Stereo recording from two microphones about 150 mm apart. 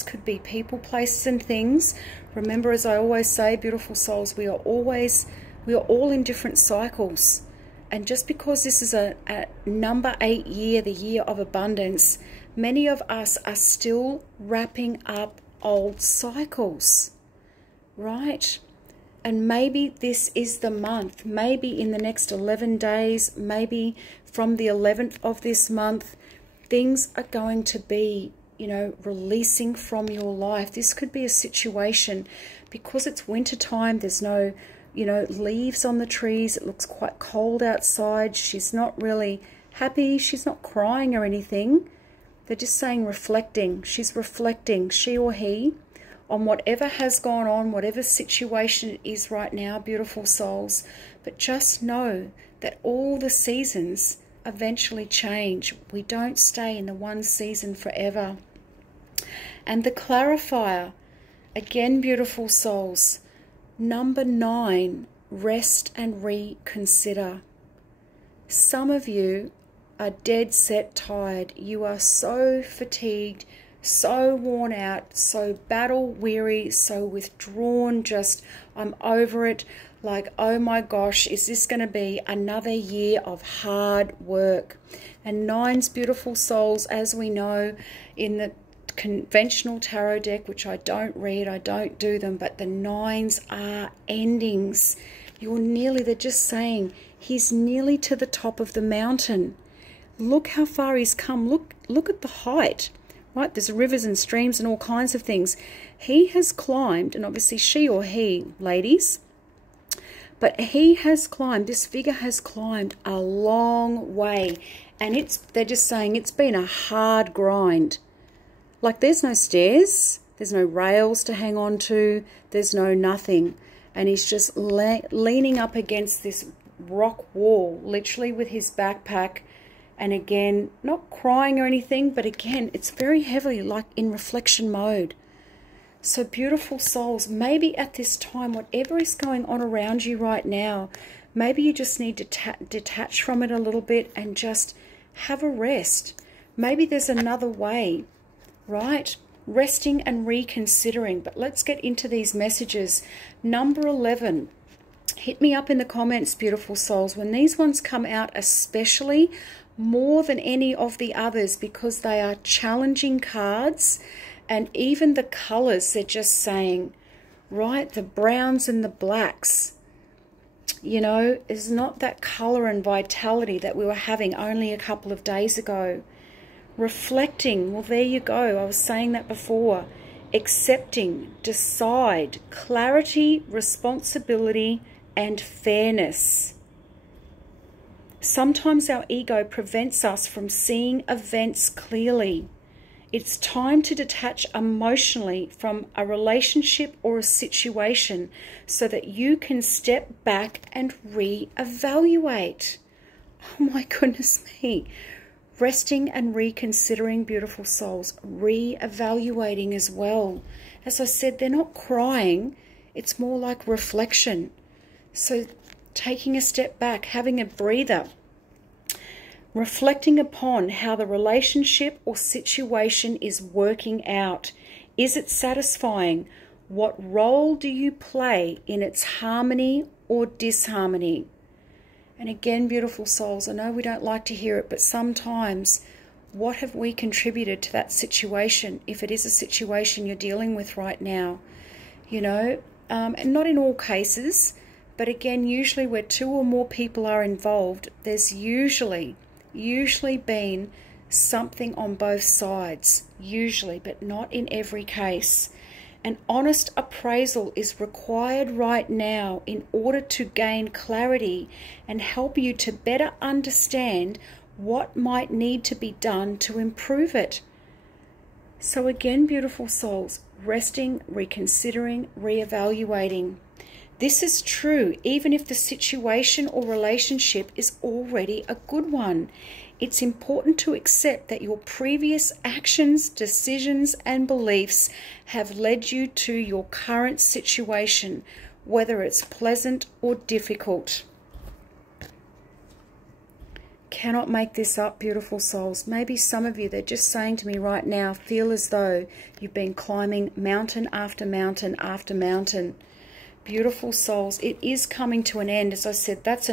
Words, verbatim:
Could be people, places and things. Remember, as I always say, beautiful souls, we are always, we are all in different cycles. And just because this is a, a number eight year, the year of abundance, many of us are still wrapping up old cycles, right? And maybe this is the month, maybe in the next eleven days, maybe from the eleventh of this month, things are going to be, you know, releasing from your life. This could be a situation, because it's winter time, there's no, you know, leaves on the trees, it looks quite cold outside. She's not really happy, she's not crying or anything. They're just saying reflecting. She's reflecting, she or he, on whatever has gone on, whatever situation it is right now, beautiful souls. But just know that all the seasons eventually change. We don't stay in the one season forever. And the clarifier, again, beautiful souls, number nine, rest and reconsider. Some of you are dead set tired. You are so fatigued, so worn out, so battle weary, so withdrawn, just I'm over it. Like, oh my gosh, is this going to be another year of hard work? And nines, beautiful souls, as we know in the conventional tarot deck, which I don't read, I don't do them, but the nines are endings. You're nearly, they're just saying, he's nearly to the top of the mountain. Look how far he's come. Look, look at the height. Right, there's rivers and streams and all kinds of things. He has climbed, and obviously she or he, ladies, but he has climbed, this figure has climbed a long way. And it's, they're just saying it's been a hard grind. Like, there's no stairs, there's no rails to hang on to, there's no nothing. And he's just le leaning up against this rock wall, literally with his backpack. And again, not crying or anything, but again, it's very heavily like in reflection mode. So beautiful souls, maybe at this time, whatever is going on around you right now, maybe you just need to detach from it a little bit and just have a rest. Maybe there's another way, right? Resting and reconsidering. But let's get into these messages. Number eleven. Hit me up in the comments, beautiful souls, when these ones come out, especially more than any of the others, because they are challenging cards. And even the colors, they're just saying, right, the browns and the blacks, you know, is not that colour and vitality that we were having only a couple of days ago. Reflecting, well, there you go. I was saying that before. Accepting, decide, clarity, responsibility, and fairness. Sometimes our ego prevents us from seeing events clearly. It's time to detach emotionally from a relationship or a situation so that you can step back and reevaluate. Oh my goodness me. Resting and reconsidering, beautiful souls. Reevaluating as well. As I said, they're not crying. It's more like reflection. So taking a step back, having a breather. Reflecting upon how the relationship or situation is working out. Is it satisfying? What role do you play in its harmony or disharmony? And again, beautiful souls, I know we don't like to hear it, but sometimes what have we contributed to that situation, if it is a situation you're dealing with right now? You know, um, and not in all cases, but again, usually where two or more people are involved, there's usually... usually been something on both sides, usually, but not in every case. An honest appraisal is required right now in order to gain clarity and help you to better understand what might need to be done to improve it. So again, beautiful souls, resting, reconsidering, reevaluating. This is true even if the situation or relationship is already a good one. It's important to accept that your previous actions, decisions, and beliefs have led you to your current situation, whether it's pleasant or difficult. Cannot make this up, beautiful souls. Maybe some of you, they're just saying to me right now, feel as though you've been climbing mountain after mountain after mountain. Beautiful souls, it is coming to an end. As I said, that's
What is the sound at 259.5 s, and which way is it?
A woman's voice, 10° left (ahead or behind).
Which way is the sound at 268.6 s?
15° left (ahead or behind).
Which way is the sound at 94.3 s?
10° left (ahead or behind).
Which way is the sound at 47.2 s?
15° left (ahead or behind).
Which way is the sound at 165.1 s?
15° left (ahead or behind).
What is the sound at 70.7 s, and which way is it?
Speech, 15° left (ahead or behind).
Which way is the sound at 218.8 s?
10° left (ahead or behind).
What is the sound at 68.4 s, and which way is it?
A woman's voice, 15° left (ahead or behind).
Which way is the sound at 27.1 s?
15° left (ahead or behind).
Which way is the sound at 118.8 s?
15° left (ahead or behind).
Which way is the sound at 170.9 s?
25° left (ahead or behind).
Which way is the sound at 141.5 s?
20° left (ahead or behind).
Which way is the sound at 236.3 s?
10° left (ahead or behind).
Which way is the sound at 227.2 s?
20° left (ahead or behind).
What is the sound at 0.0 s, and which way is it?
A woman's voice, 10° left (ahead or behind).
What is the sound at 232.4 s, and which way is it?
Speech, 15° left (ahead or behind).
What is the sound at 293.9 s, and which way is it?
A woman's voice, 15° left (ahead or behind).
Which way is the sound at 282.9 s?
10° left (ahead or behind).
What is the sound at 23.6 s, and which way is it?
Speech, 20° left (ahead or behind).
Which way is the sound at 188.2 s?
15° left (ahead or behind).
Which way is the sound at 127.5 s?
10° left (ahead or behind).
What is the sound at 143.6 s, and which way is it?
A woman's voice, 15° left (ahead or behind).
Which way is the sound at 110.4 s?
15° left (ahead or behind).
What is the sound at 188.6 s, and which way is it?
A woman's voice, 15° left (ahead or behind).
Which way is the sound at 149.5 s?
10° left (ahead or behind).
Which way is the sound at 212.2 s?
5° left (ahead or behind).